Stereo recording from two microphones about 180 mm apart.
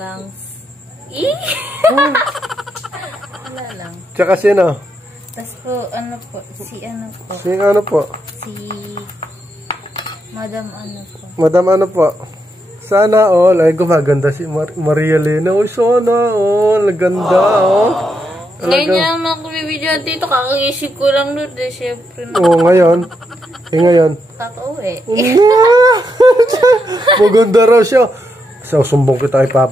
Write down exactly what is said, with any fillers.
Lang. Eh? Wala lang. Tsaka sino? Tapos po, ano po, si ano po. Si ano po? Si Madam ano po. Madam ano po? Sana all, ay gumaganda si Mar Maria Elena. Uy, sana all, ganda oh. Ngayon niya naman ako bibidyo dito, kakagising ko lang doon eh, syempre na. Oo, ngayon. Eh, ngayon. Kakauwi. Maganda raw siya. Sa sumbong kita ay papa.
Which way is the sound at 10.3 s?
20° right (ahead or behind).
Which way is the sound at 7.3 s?
15° right (ahead or behind).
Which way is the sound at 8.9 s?
30° left (ahead or behind).